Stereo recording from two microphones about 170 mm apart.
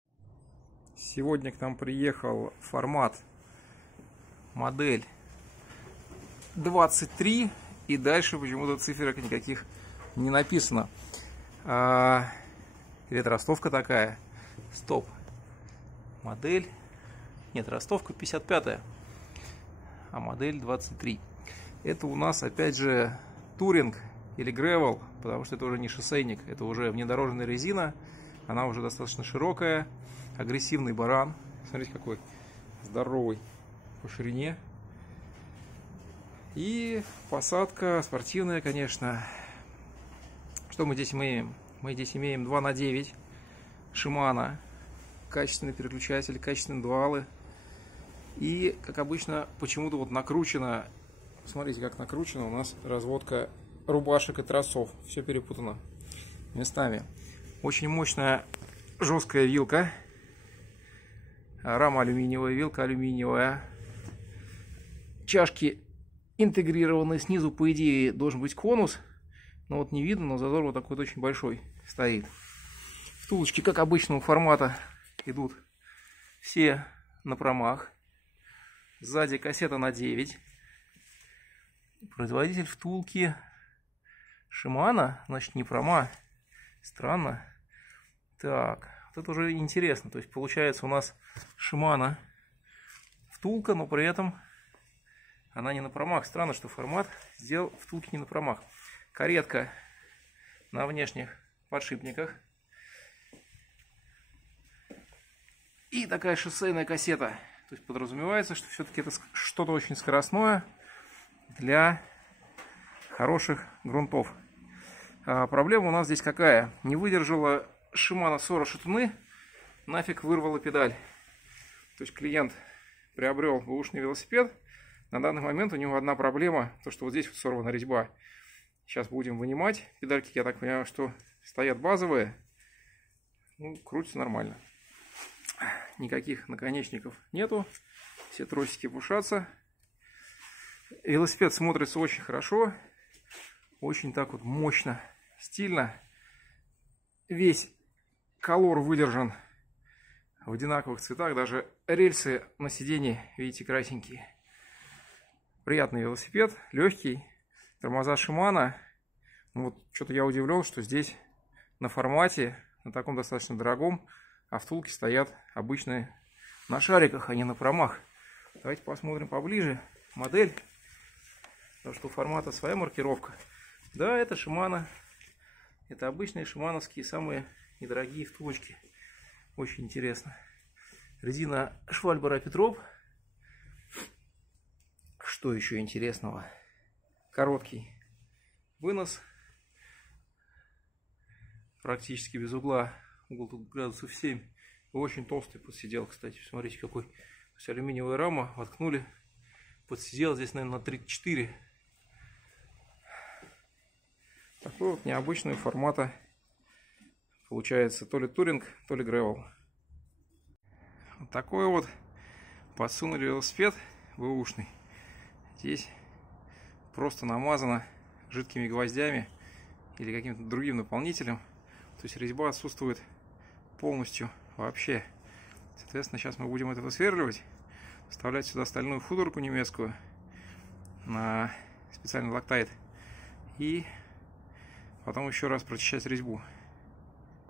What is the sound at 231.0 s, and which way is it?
Speech, 5° left (ahead or behind).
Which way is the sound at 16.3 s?
5° left (ahead or behind).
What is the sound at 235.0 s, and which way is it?
Speech, 10° left (ahead or behind).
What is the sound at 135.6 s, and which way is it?
Speech, 15° left (ahead or behind).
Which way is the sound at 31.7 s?
5° left (ahead or behind).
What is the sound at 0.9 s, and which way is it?
Speech, 15° left (ahead or behind).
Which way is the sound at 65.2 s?
5° left (ahead or behind).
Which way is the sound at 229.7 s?
5° left (ahead or behind).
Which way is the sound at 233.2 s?
10° left (ahead or behind).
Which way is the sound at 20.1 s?
5° left (ahead or behind).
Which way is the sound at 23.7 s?
15° left (ahead or behind).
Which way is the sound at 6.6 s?
10° left (ahead or behind).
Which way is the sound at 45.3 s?
20° left (ahead or behind).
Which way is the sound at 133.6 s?
5° left (ahead or behind).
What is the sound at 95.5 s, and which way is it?
Speech, 5° left (ahead or behind).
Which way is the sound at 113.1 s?
15° left (ahead or behind).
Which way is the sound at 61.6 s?
15° left (ahead or behind).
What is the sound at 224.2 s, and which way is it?
Speech, 5° left (ahead or behind).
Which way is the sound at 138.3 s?
15° left (ahead or behind).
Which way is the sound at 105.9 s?
Centre (ahead or behind).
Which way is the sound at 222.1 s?
Centre (ahead or behind).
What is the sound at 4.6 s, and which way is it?
Speech, 10° left (ahead or behind).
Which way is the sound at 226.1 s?
5° left (ahead or behind).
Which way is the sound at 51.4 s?
25° left (ahead or behind).